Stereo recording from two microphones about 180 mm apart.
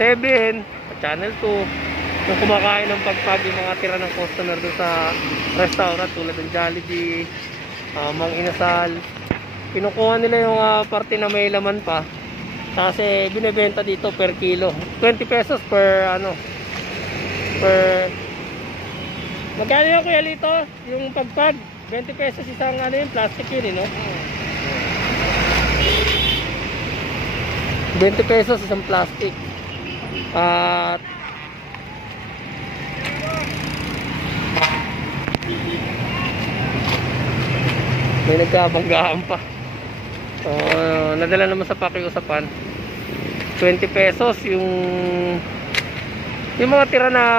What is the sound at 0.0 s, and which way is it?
Speech, 10° left (ahead or behind).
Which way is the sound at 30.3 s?
20° left (ahead or behind).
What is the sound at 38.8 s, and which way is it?
Speech, 5° left (ahead or behind).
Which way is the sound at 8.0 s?
15° left (ahead or behind).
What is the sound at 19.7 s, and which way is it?
Speech, 40° left (ahead or behind).